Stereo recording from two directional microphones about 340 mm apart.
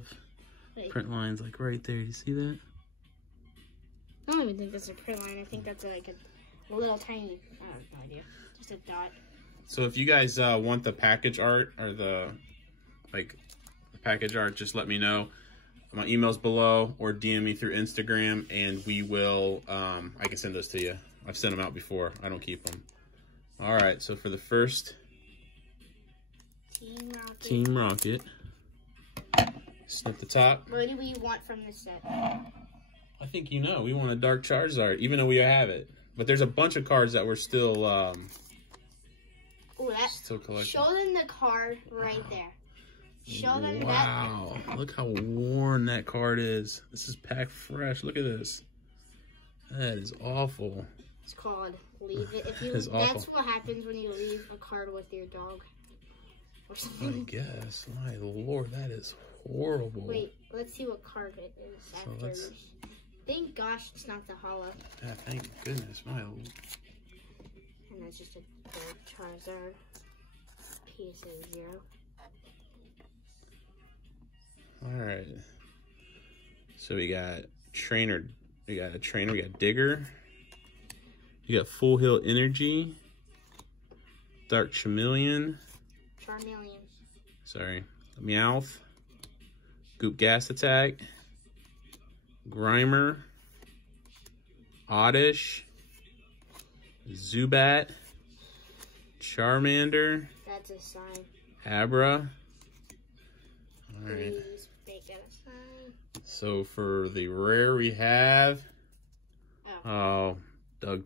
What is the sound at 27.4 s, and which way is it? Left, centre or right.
Speech, centre.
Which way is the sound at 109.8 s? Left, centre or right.
Centre.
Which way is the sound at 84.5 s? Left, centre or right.
Centre.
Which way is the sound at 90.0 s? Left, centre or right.
Centre.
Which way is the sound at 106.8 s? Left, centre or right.
Centre.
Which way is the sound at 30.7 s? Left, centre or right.
Left.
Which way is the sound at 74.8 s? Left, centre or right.
Centre.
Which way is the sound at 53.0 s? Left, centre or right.
Left.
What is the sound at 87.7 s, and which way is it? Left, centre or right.
Speech, centre.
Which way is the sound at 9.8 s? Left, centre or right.
Centre.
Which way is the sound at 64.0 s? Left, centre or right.
Left.